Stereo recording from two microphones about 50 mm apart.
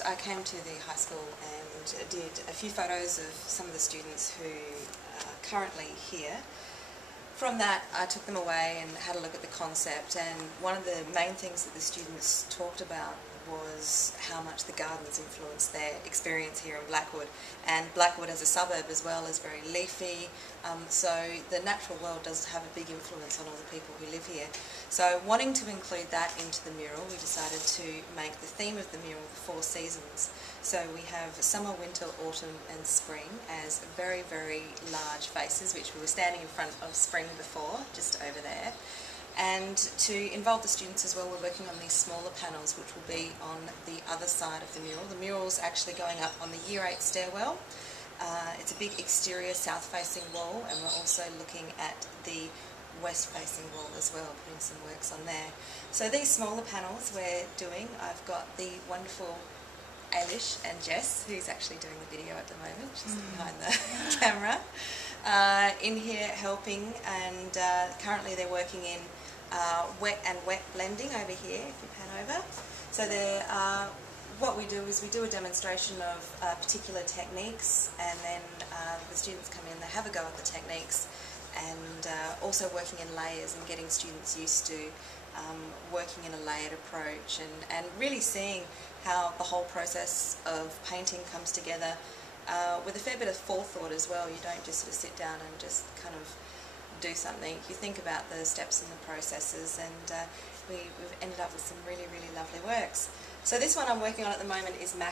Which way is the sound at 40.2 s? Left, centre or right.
Centre.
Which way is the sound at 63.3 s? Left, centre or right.
Centre.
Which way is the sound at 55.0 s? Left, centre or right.
Centre.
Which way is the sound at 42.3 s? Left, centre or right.
Centre.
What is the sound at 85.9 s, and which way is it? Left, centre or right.
A woman's voice, centre.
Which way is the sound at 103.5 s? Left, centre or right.
Centre.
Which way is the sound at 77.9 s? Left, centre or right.
Centre.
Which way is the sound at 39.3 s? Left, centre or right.
Centre.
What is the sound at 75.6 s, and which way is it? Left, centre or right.
A woman's voice, left.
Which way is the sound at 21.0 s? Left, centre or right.
Centre.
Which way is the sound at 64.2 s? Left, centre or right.
Centre.